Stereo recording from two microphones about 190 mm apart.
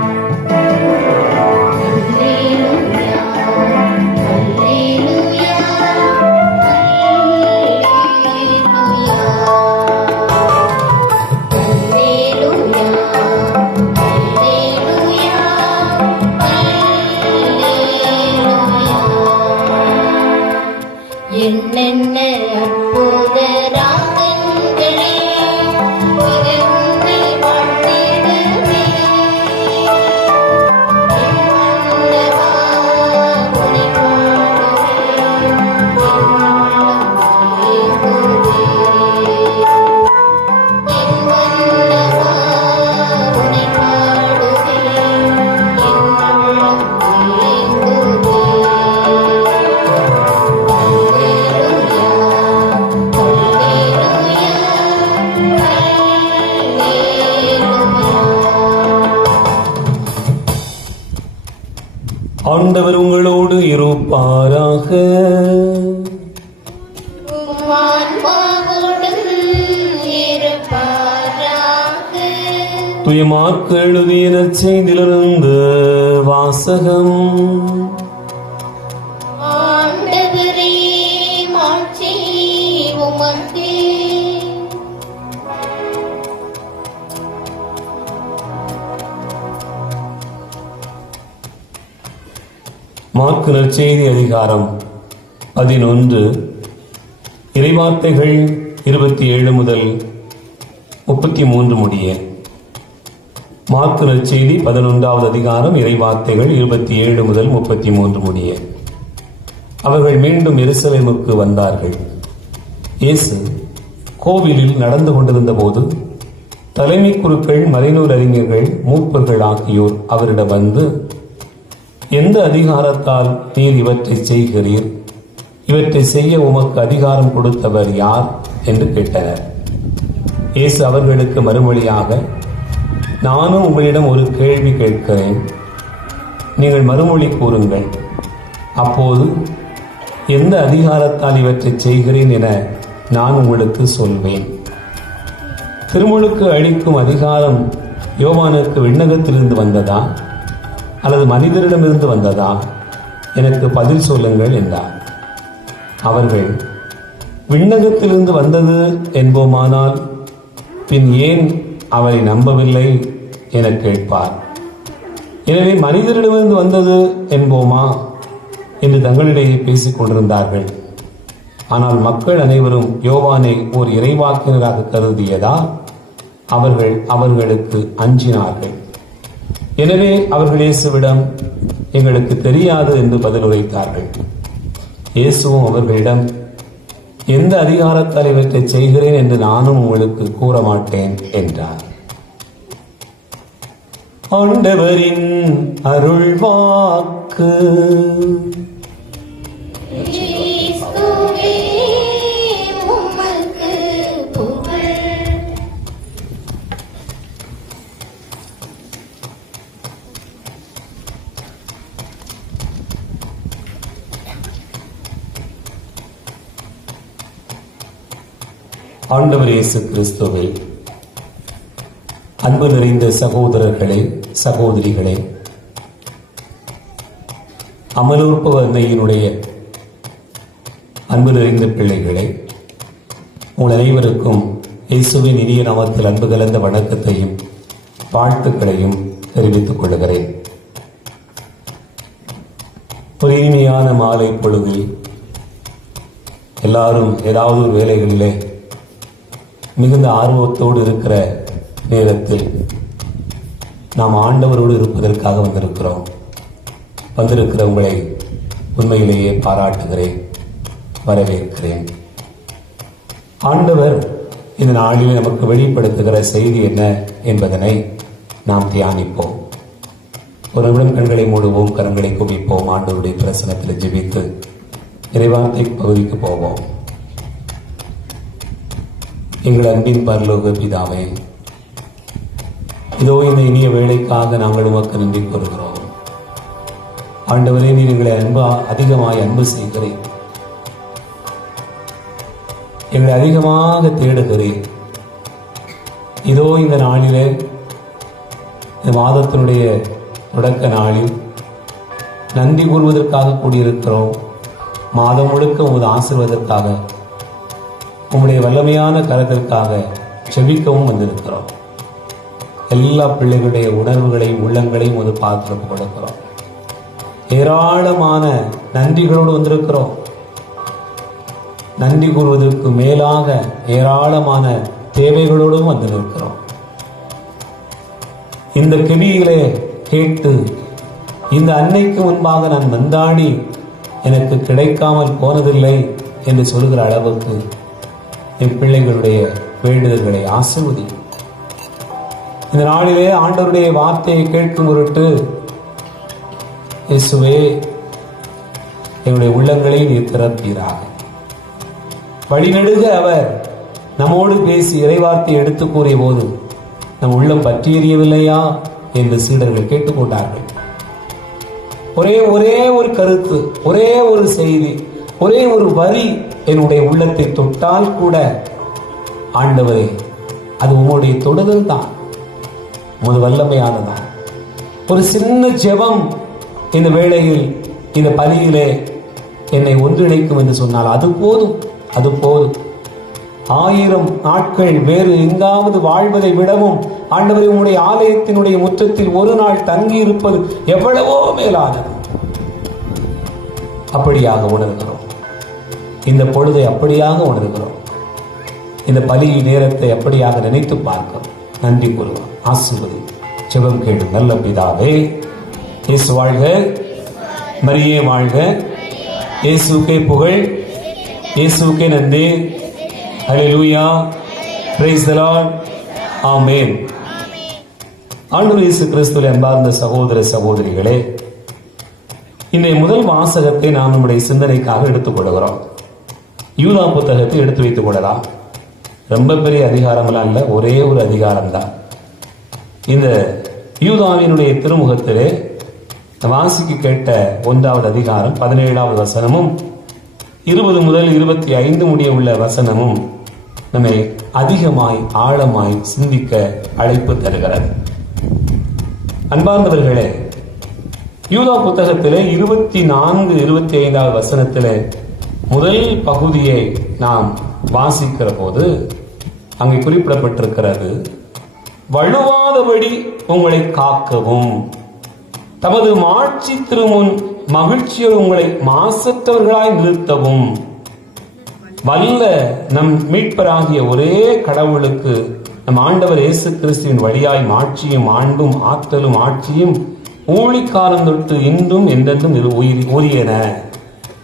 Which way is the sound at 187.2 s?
30° right (ahead or behind).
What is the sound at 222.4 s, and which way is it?
A man's voice, 30° right (ahead or behind).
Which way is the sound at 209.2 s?
30° right (ahead or behind).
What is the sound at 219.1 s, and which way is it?
A man's voice, 25° right (ahead or behind).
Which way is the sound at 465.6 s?
25° right (ahead or behind).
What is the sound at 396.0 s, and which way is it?
A man's voice, 30° right (ahead or behind).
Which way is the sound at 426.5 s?
30° right (ahead or behind).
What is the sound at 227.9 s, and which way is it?
A man's voice, 25° right (ahead or behind).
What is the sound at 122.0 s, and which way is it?
A man's voice, 25° right (ahead or behind).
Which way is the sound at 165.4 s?
25° right (ahead or behind).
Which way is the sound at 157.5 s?
25° right (ahead or behind).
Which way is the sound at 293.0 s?
30° right (ahead or behind).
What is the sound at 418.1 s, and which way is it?
A man's voice, 30° right (ahead or behind).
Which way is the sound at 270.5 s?
25° right (ahead or behind).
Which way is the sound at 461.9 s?
25° right (ahead or behind).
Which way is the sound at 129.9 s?
30° right (ahead or behind).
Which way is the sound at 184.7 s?
25° right (ahead or behind).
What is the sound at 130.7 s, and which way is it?
A man's voice, 30° right (ahead or behind).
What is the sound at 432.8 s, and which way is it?
A man's voice, 30° right (ahead or behind).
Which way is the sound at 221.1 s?
30° right (ahead or behind).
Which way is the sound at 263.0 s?
25° right (ahead or behind).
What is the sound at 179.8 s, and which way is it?
A man's voice, 25° right (ahead or behind).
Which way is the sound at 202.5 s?
30° right (ahead or behind).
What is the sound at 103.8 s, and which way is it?
A man's voice, 30° right (ahead or behind).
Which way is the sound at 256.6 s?
30° right (ahead or behind).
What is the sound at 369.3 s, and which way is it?
A man's voice, 30° right (ahead or behind).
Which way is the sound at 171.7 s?
25° right (ahead or behind).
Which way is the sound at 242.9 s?
30° right (ahead or behind).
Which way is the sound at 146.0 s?
30° right (ahead or behind).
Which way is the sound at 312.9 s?
25° right (ahead or behind).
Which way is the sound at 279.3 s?
25° right (ahead or behind).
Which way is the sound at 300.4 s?
30° right (ahead or behind).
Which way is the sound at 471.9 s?
30° right (ahead or behind).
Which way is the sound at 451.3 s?
30° right (ahead or behind).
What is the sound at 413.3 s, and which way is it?
A man's voice, 30° right (ahead or behind).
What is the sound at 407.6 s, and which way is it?
A man's voice, 30° right (ahead or behind).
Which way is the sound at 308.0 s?
30° right (ahead or behind).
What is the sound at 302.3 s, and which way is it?
A man's voice, 30° right (ahead or behind).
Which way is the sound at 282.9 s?
25° right (ahead or behind).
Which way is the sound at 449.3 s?
30° right (ahead or behind).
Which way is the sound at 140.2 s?
30° right (ahead or behind).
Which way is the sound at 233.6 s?
25° right (ahead or behind).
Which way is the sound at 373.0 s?
25° right (ahead or behind).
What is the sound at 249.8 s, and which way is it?
A man's voice, 30° right (ahead or behind).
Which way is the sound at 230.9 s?
25° right (ahead or behind).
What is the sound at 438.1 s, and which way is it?
A man's voice, 30° right (ahead or behind).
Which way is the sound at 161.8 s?
25° right (ahead or behind).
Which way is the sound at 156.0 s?
25° right (ahead or behind).